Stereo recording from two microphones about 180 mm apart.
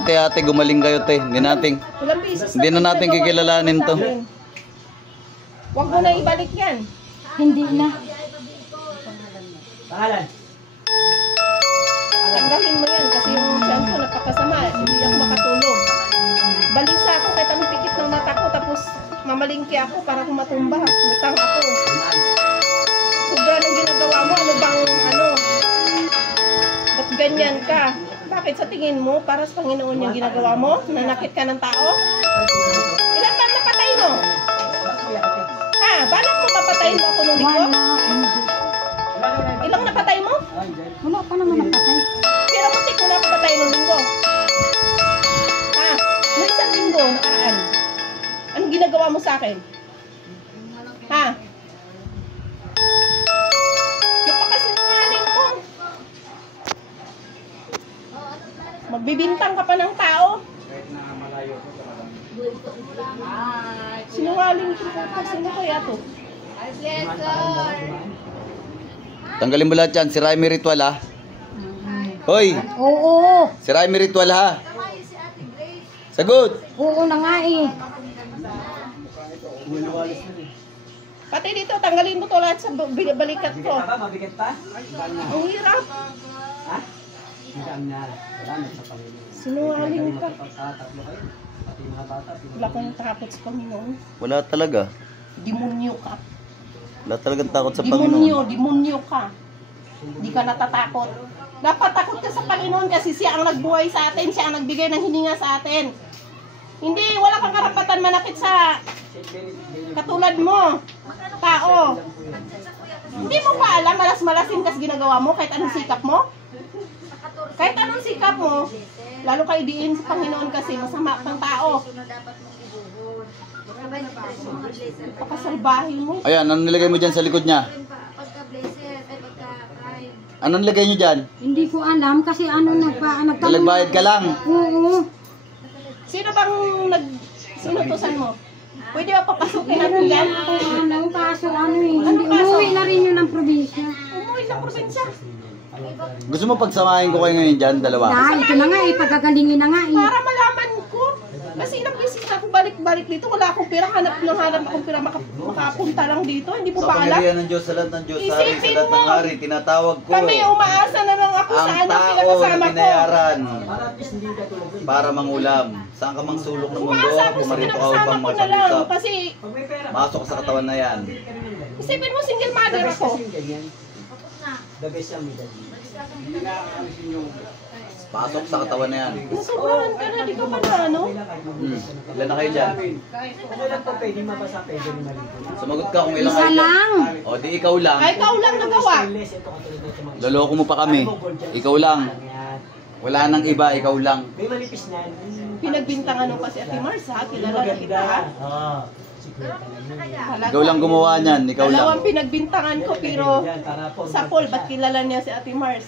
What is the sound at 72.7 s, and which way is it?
Speech, 20° right (ahead or behind).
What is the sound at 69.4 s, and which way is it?
A man's voice, centre (ahead or behind).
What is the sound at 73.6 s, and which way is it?
A man's voice, 10° left (ahead or behind).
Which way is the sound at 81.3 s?
40° right (ahead or behind).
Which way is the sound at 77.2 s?
20° right (ahead or behind).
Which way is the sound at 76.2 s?
10° left (ahead or behind).